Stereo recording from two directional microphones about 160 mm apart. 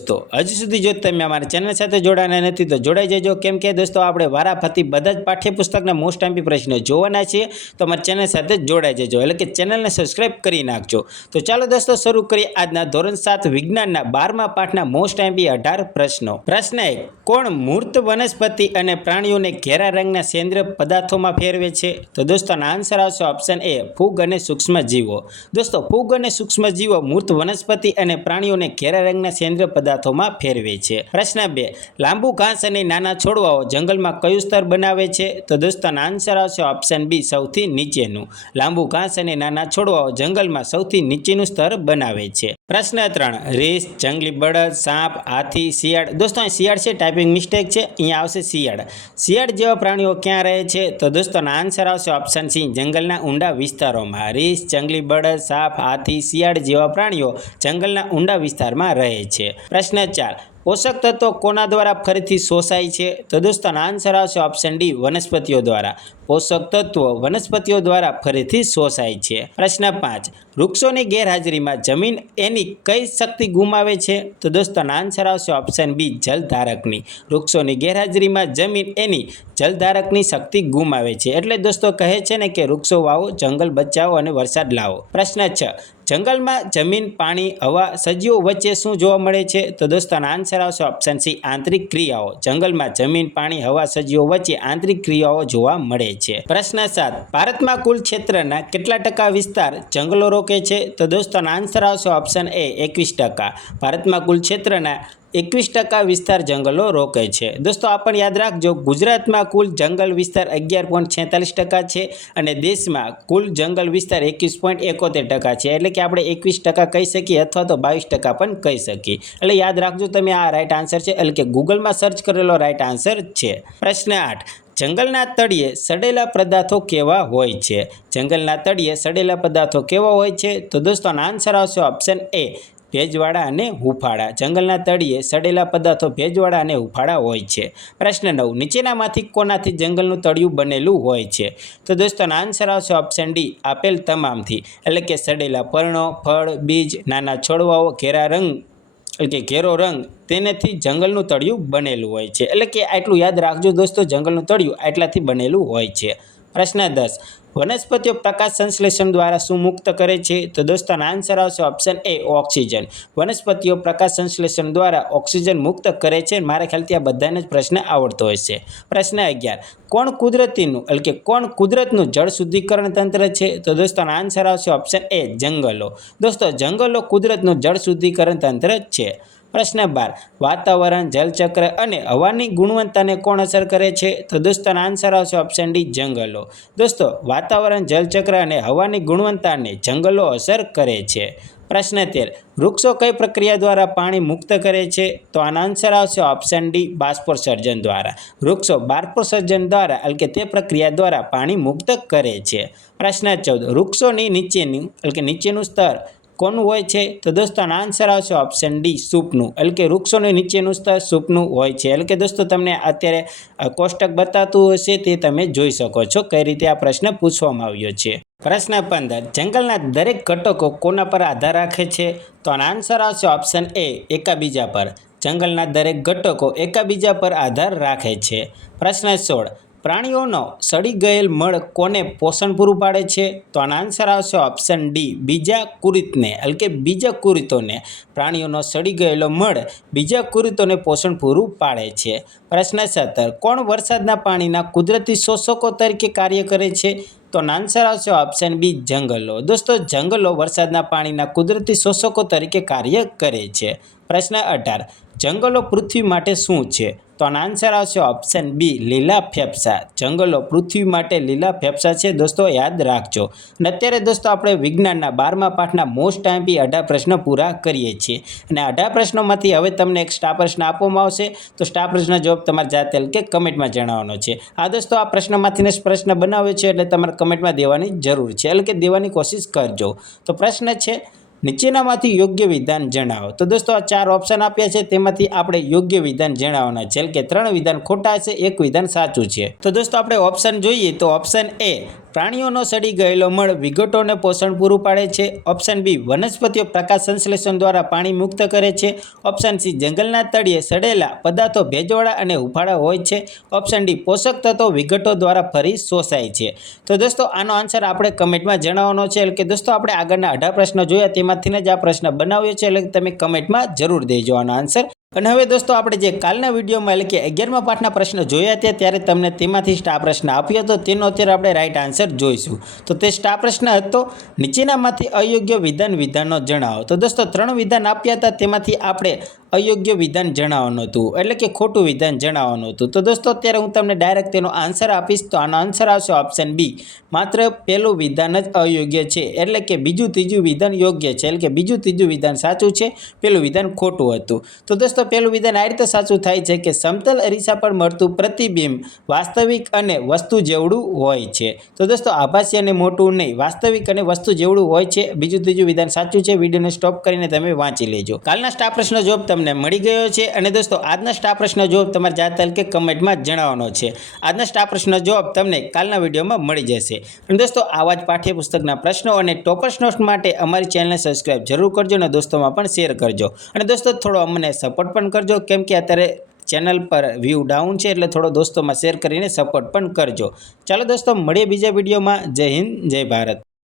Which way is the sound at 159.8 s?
40° left (ahead or behind).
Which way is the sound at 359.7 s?
45° left (ahead or behind).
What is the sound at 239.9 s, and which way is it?
Speech, 35° left (ahead or behind).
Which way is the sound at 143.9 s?
40° left (ahead or behind).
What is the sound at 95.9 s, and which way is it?
Speech, 45° left (ahead or behind).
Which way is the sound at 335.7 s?
30° left (ahead or behind).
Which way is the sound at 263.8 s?
30° left (ahead or behind).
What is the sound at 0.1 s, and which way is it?
Speech, 45° left (ahead or behind).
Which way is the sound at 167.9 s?
40° left (ahead or behind).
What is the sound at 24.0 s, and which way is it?
Speech, 45° left (ahead or behind).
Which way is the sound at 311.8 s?
35° left (ahead or behind).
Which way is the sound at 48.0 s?
45° left (ahead or behind).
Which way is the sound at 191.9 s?
40° left (ahead or behind).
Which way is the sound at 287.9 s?
30° left (ahead or behind).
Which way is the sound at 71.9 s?
45° left (ahead or behind).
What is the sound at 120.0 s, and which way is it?
Speech, 35° left (ahead or behind).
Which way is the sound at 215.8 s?
40° left (ahead or behind).